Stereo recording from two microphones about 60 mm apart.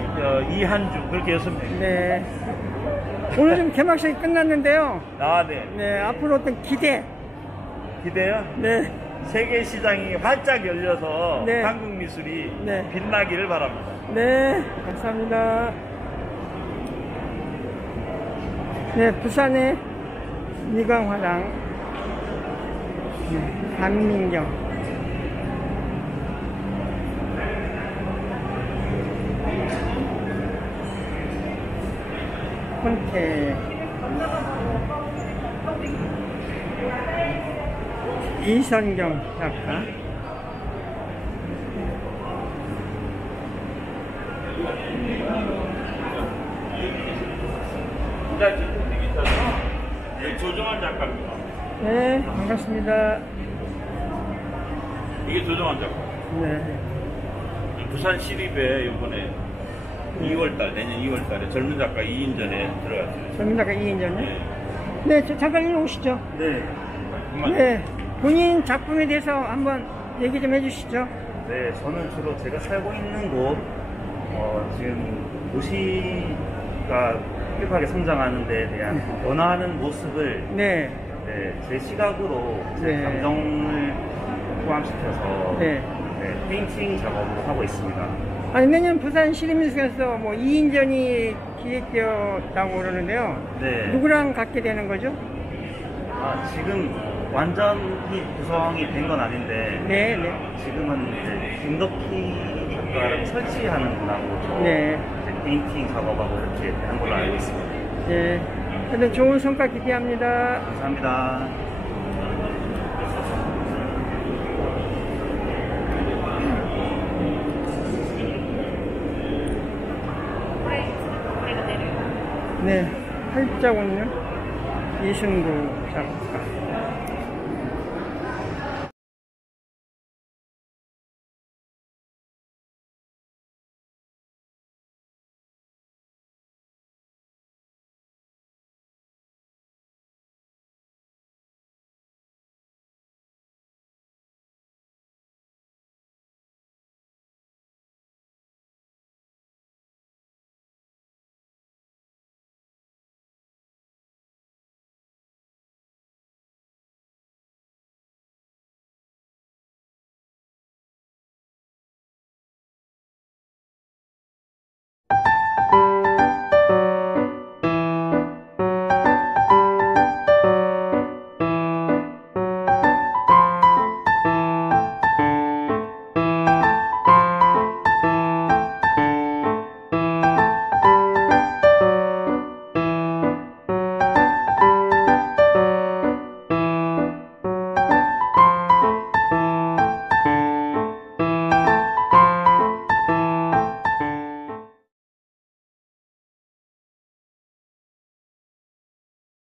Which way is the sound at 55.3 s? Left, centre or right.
Right.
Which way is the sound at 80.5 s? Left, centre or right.
Centre.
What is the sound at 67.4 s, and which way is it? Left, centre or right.
A man's voice, right.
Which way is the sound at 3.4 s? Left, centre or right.
Right.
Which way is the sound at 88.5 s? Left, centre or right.
Centre.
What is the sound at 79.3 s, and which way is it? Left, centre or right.
A man's voice, centre.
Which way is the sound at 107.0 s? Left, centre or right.
Centre.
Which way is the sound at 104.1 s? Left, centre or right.
Centre.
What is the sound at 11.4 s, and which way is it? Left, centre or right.
A woman's voice, right.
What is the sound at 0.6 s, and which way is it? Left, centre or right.
Speech, right.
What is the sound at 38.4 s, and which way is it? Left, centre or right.
Speech, centre.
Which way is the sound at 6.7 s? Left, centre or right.
Centre.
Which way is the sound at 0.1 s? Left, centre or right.
Right.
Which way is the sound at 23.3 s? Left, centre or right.
Centre.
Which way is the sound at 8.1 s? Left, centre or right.
Right.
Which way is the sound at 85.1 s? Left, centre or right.
Centre.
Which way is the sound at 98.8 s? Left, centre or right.
Centre.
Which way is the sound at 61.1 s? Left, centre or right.
Right.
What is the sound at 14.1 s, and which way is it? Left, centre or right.
A man's voice, right.